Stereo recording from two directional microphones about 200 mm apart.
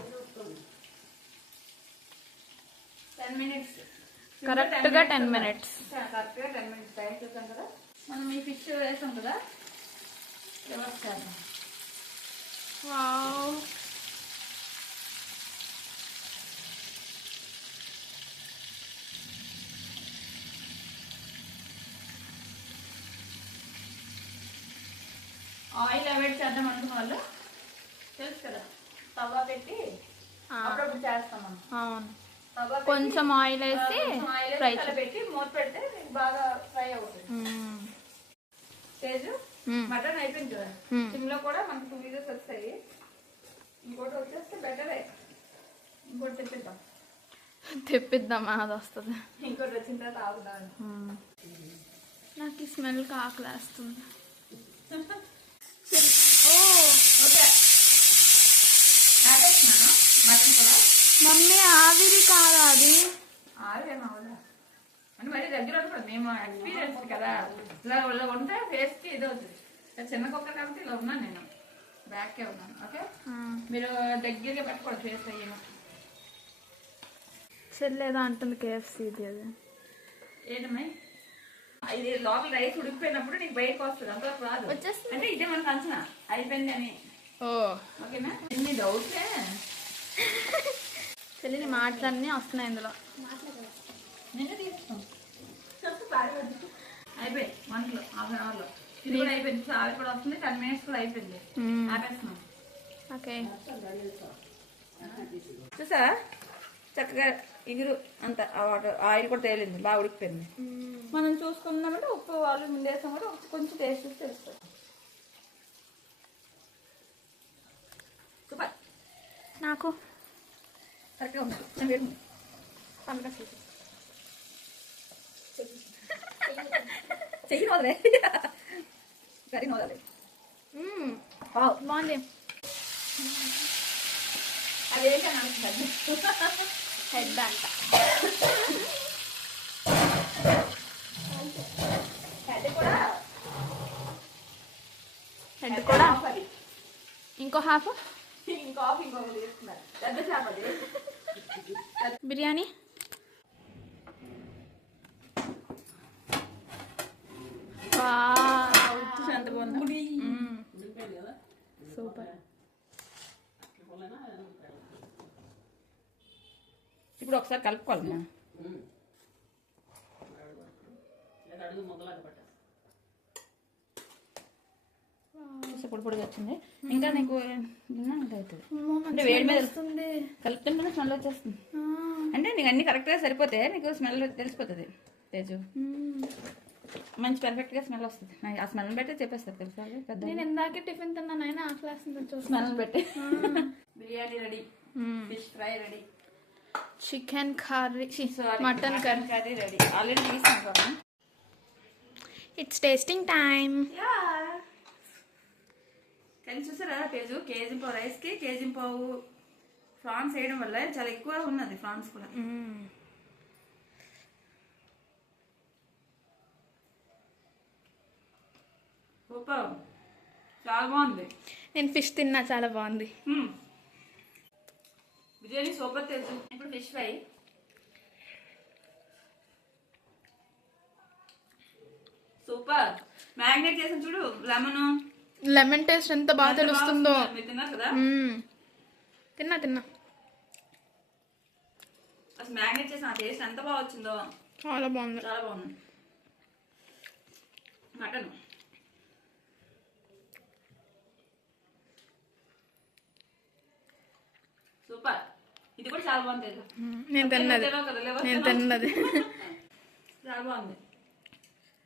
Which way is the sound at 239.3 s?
15° right (ahead or behind).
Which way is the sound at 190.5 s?
5° left (ahead or behind).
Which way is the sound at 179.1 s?
35° left (ahead or behind).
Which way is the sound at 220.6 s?
10° right (ahead or behind).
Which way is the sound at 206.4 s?
5° right (ahead or behind).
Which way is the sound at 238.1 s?
10° right (ahead or behind).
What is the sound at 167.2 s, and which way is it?
Speech, 45° left (ahead or behind).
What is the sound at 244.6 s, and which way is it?
A woman's voice, 15° right (ahead or behind).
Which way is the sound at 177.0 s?
45° left (ahead or behind).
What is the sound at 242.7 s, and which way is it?
A woman's voice, 10° right (ahead or behind).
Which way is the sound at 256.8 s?
5° right (ahead or behind).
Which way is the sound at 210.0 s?
5° right (ahead or behind).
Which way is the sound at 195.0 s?
5° left (ahead or behind).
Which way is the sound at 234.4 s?
5° right (ahead or behind).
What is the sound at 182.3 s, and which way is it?
Speech, 45° left (ahead or behind).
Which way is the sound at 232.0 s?
10° right (ahead or behind).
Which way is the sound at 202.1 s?
10° right (ahead or behind).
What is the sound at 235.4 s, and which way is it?
A woman's voice, 15° right (ahead or behind).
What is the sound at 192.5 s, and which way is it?
A woman's voice, 25° left (ahead or behind).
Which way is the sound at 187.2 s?
35° left (ahead or behind).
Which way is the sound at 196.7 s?
10° right (ahead or behind).